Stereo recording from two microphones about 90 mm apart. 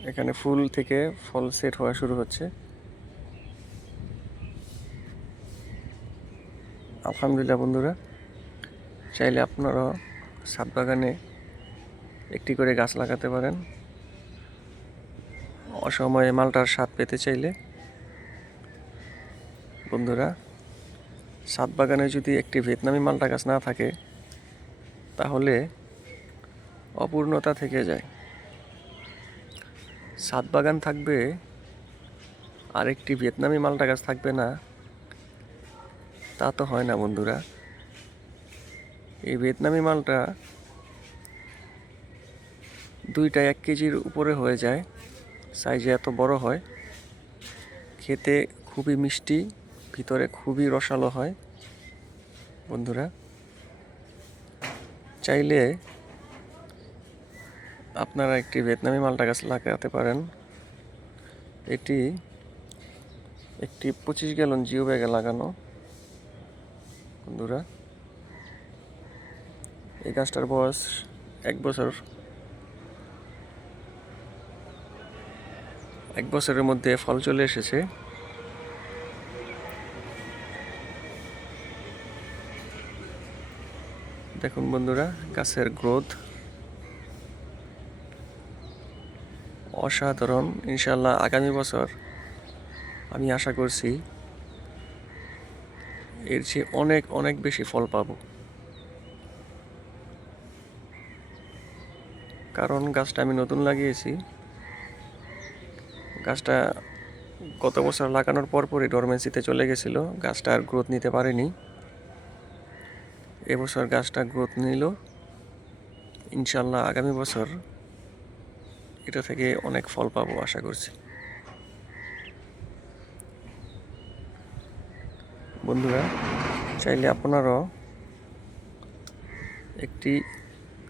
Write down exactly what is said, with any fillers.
এখানে ফুল থেকে ফল সেট হওয়া শুরু হচ্ছে। আলহামদুলিল্লাহ বন্ধুরা, চাইলে আপনারাও ছাদ বাগানে একটি করে গাছ লাগাতে পারেন। অসময়ে মালটার স্বাদ পেতে চাইলে বন্ধুরা, ছাদ বাগানে যদি একটি ভিয়েতনামি মালটা গাছ না থাকে তাহলে অপূর্ণতা থেকে যায়। ছাদ বাগান থাকবে আর একটি ভিয়েতনামি মালটা গাছ থাকবে না, তা তো হয় না বন্ধুরা। এই ভিয়েতনামি মালটা দুইটা এক কেজির উপরে হয়ে যায়, সাইজে এত বড় হয়, খেতে খুবই মিষ্টি, ভিতরে খুবই রসালো হয় বন্ধুরা। চাইলে আপনারা একটি ভিয়েতনামি মালটা গাছ লাগাতে পারেন। এটি একটি পঁচিশ গ্যালন জিও ব্যাগে লাগানো বন্ধুরা। এই গাছটার বয়স এক বছর এক বছরের মধ্যে ফল চলে এসেছে। দেখুন বন্ধুরা, গাছের গ্রোথ অসাধারণ। ইনশাল্লাহ আগামী বছর আমি আশা করছি এর চেয়ে অনেক অনেক বেশি ফল পাব, কারণ গাছটা আমি নতুন লাগিয়েছি। গাছটা গত বছর লাগানোর পরপরই ডরমেন্সিতে চলে গেছিল, গাছটা আর গ্রোথ নিতে পারেনি। এবছর গাছটা গ্রোথ নিল, ইনশাল্লাহ আগামী বছর এটা থেকে অনেক ফল পাবো আশা করছি বন্ধুরা। চাইলে আপনারাও একটি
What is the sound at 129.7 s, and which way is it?
Speech, 10° left (ahead or behind).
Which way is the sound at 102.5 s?
20° right (ahead or behind).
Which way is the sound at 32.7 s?
10° right (ahead or behind).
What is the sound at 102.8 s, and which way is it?
Speech, 15° right (ahead or behind).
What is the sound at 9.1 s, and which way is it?
Speech, 15° left (ahead or behind).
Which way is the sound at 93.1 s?
Centre (ahead or behind).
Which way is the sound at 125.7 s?
Centre (ahead or behind).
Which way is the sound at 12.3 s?
15° left (ahead or behind).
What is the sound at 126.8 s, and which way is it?
Speech, 30° left (ahead or behind).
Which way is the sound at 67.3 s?
15° left (ahead or behind).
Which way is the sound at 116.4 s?
5° right (ahead or behind).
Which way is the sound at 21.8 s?
Centre (ahead or behind).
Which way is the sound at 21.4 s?
5° left (ahead or behind).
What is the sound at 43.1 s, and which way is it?
Speech, 15° right (ahead or behind).